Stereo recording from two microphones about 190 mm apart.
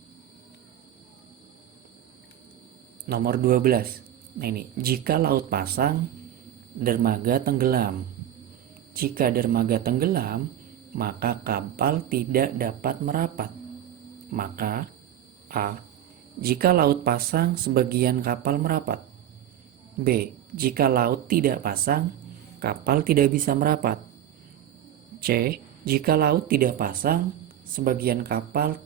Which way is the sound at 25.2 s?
55° right (ahead or behind).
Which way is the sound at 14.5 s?
50° right (ahead or behind).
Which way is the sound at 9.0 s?
50° right (ahead or behind).